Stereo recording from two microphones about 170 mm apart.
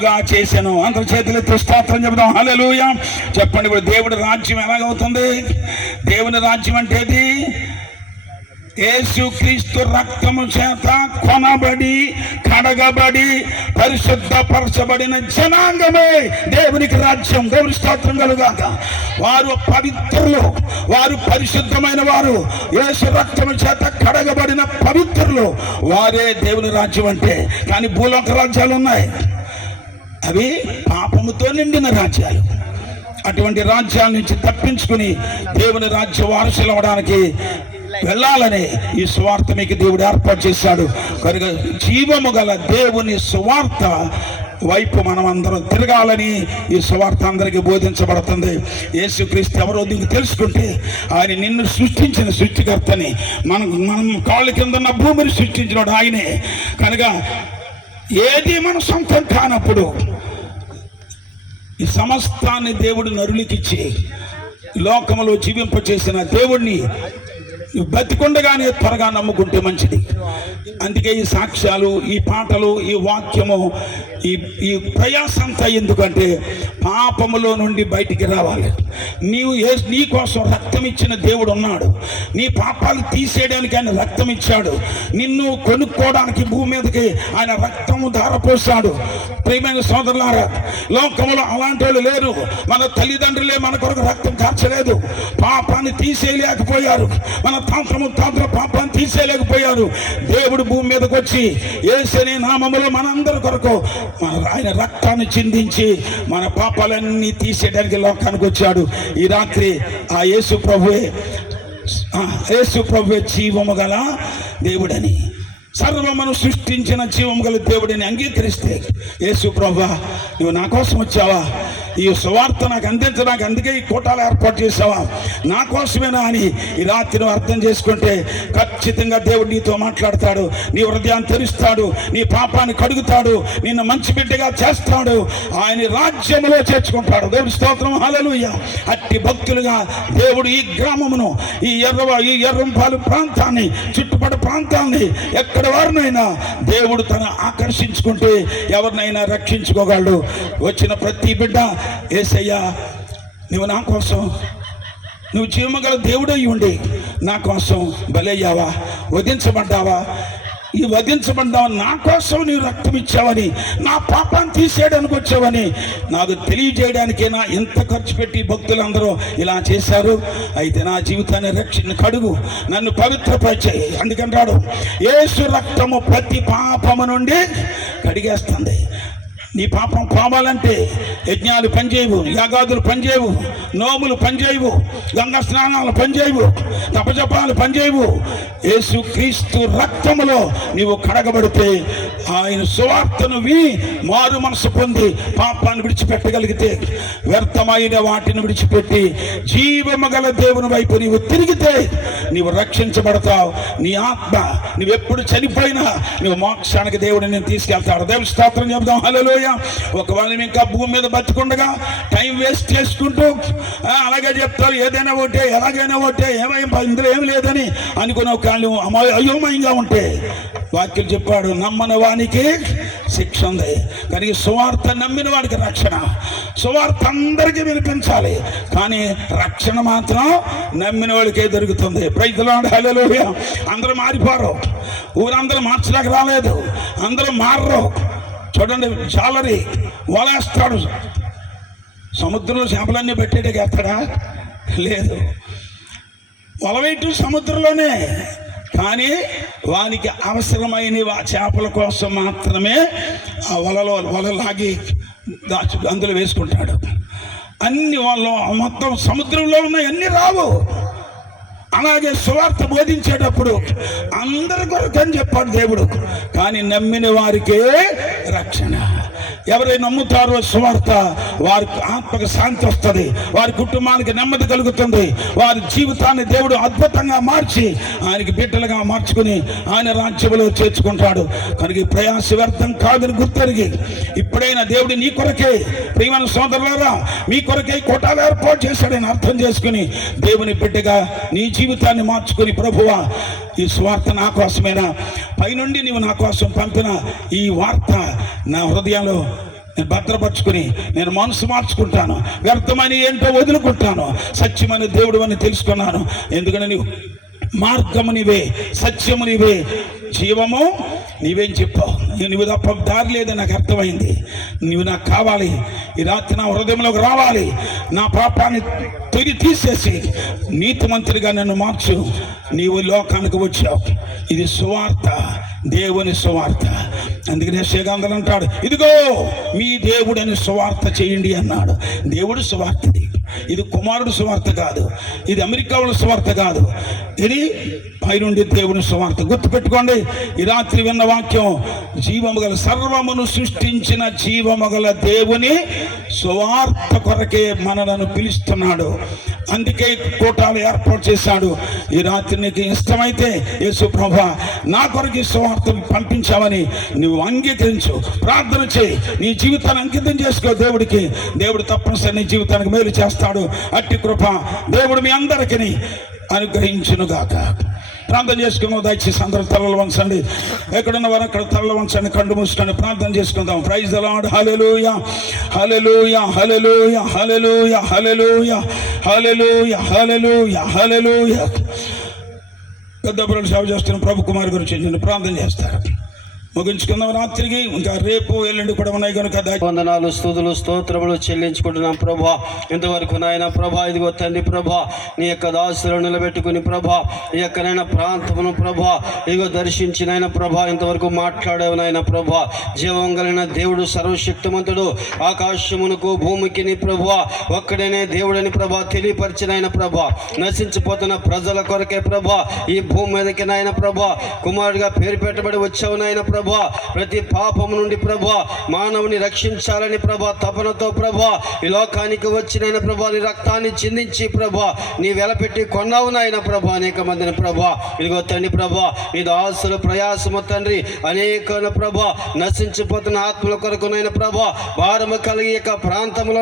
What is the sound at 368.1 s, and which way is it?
A man's voice, 40° left (ahead or behind).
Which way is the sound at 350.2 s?
40° left (ahead or behind).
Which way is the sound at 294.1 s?
40° left (ahead or behind).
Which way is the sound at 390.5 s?
40° left (ahead or behind).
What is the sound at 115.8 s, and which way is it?
Speech, 40° left (ahead or behind).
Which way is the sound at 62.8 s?
25° left (ahead or behind).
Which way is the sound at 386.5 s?
40° left (ahead or behind).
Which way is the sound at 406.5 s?
90° left.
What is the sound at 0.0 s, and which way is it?
Music, 40° left (ahead or behind).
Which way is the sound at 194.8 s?
40° left (ahead or behind).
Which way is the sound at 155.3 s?
40° left (ahead or behind).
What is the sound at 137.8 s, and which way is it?
Speech, 40° left (ahead or behind).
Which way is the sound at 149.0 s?
25° left (ahead or behind).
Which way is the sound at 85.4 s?
40° left (ahead or behind).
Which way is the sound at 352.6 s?
40° left (ahead or behind).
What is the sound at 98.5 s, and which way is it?
A man's voice, 40° left (ahead or behind).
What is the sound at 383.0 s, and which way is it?
A man's voice, 40° left (ahead or behind).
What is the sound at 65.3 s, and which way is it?
A man's voice, 45° left (ahead or behind).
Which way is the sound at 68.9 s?
45° left (ahead or behind).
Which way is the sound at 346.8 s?
40° left (ahead or behind).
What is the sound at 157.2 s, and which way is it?
Speech, 40° left (ahead or behind).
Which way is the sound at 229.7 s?
40° left (ahead or behind).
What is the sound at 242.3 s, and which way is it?
A man's voice, 40° left (ahead or behind).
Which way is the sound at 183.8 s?
40° left (ahead or behind).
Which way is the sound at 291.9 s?
40° left (ahead or behind).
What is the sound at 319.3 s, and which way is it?
Music, 40° left (ahead or behind).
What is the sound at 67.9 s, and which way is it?
A man's voice, 45° left (ahead or behind).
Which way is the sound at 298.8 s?
40° left (ahead or behind).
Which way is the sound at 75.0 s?
45° left (ahead or behind).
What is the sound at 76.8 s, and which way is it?
A man's voice, 40° left (ahead or behind).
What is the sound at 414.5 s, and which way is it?
A man's voice, 40° left (ahead or behind).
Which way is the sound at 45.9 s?
40° left (ahead or behind).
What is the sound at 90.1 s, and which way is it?
Music, 40° left (ahead or behind).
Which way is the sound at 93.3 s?
40° left (ahead or behind).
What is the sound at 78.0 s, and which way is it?
Music, 50° left (ahead or behind).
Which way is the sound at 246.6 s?
40° left (ahead or behind).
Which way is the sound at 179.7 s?
40° left (ahead or behind).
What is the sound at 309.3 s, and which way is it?
A man's voice, 40° left (ahead or behind).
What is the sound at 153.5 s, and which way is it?
Speech, 40° left (ahead or behind).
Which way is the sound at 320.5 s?
40° left (ahead or behind).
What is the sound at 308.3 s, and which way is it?
A man's voice, 25° left (ahead or behind).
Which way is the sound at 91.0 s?
40° left (ahead or behind).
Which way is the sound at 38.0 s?
40° left (ahead or behind).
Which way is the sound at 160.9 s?
40° left (ahead or behind).